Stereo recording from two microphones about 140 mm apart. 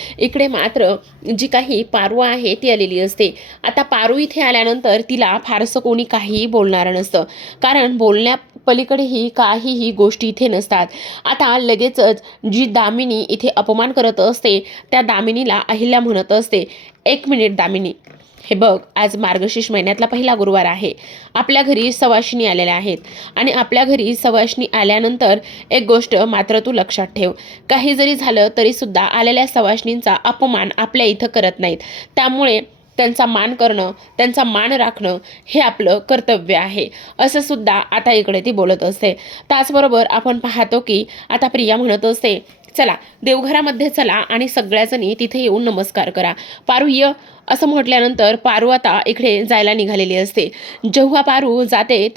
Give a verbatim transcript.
इकडे मात्र जी काही पारू आहे ती आलेली असते. आता पारू इथे आल्यानंतर तिला फारसं कोणी काहीही बोलणारं नसतं, कारण बोलण्या पलीकडेही काहीही गोष्टी इथे नसतात. आता लगेचच जी दामिनी इथे अपमान करत असते त्या दामिनीला अहिल्या म्हणत असते, एक मिनिट दामिनी, हे बघ, आज मार्गशीर्ष महिन्यातला पहिला गुरुवार आहे. आपल्या घरी सवाशिनी आलेल्या आहेत आणि आपल्या घरी सवाशिनी आल्यानंतर एक गोष्ट मात्र तू लक्षात ठेव, काही जरी झालं तरी सुद्धा आलेल्या सवाशिनींचा अपमान आपल्या इथं करत नाहीत. त्यामुळे त्यांचा मान करणं, त्यांचा मान राखणं हे आपलं कर्तव्य आहे, असं सुद्धा आता इकडे ती बोलत असते. त्याचबरोबर आपण पाहतो की आता प्रिया म्हणत असते, चला देवघरामध्ये चला आणि सगळ्याजणी तिथे येऊन नमस्कार करा. पारू ये, असं म्हटल्यानंतर पारू आता इकडे जायला निघालेली असते. जेव्हा पारू जाते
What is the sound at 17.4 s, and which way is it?
A woman's voice, 40° right (ahead or behind).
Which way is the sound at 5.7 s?
35° right (ahead or behind).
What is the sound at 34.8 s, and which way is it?
A woman's voice, 45° right (ahead or behind).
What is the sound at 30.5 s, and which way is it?
A woman's voice, 45° right (ahead or behind).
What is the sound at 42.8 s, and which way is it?
A woman's voice, 85° right.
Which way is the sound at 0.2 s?
40° right (ahead or behind).